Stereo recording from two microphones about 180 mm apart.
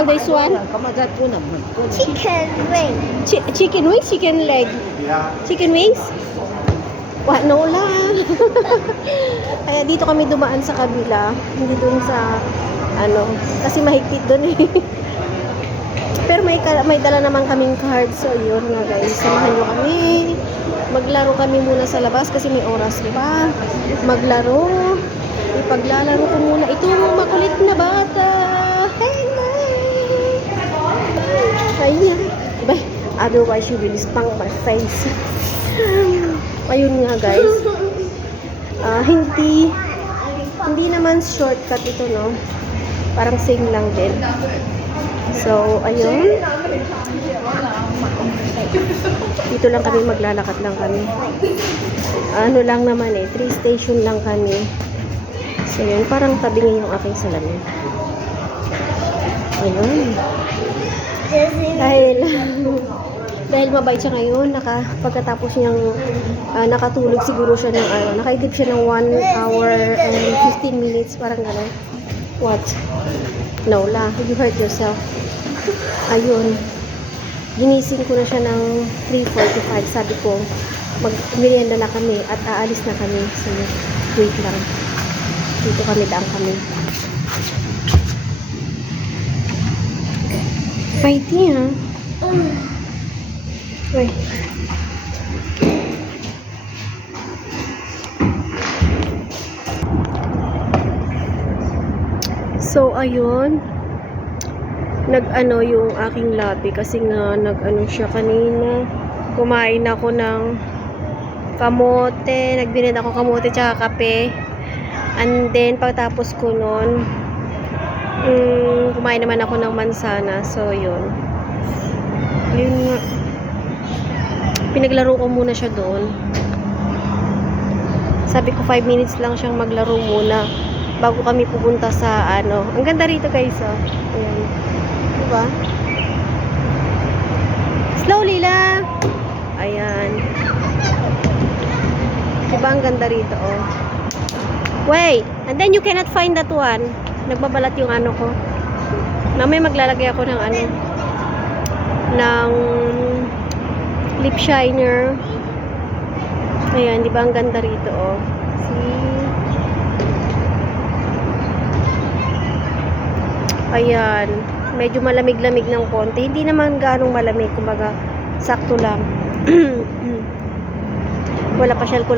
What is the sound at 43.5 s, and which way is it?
Speech, 10° left (ahead or behind).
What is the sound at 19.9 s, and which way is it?
Speech, 20° left (ahead or behind).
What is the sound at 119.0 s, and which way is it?
Speech, centre (ahead or behind).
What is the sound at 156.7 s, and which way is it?
Speech, 5° right (ahead or behind).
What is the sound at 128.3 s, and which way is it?
Speech, 5° right (ahead or behind).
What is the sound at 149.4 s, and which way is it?
Speech, 10° right (ahead or behind).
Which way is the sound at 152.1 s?
5° right (ahead or behind).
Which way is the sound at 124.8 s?
Centre (ahead or behind).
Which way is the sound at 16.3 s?
15° left (ahead or behind).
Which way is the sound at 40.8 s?
15° left (ahead or behind).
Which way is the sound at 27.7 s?
25° left (ahead or behind).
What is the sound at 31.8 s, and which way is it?
Speech, 20° left (ahead or behind).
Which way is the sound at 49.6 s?
10° left (ahead or behind).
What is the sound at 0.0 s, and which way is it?
Speech, 30° left (ahead or behind).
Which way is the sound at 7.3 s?
20° left (ahead or behind).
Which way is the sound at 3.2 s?
30° left (ahead or behind).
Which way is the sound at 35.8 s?
15° left (ahead or behind).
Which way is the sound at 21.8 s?
20° left (ahead or behind).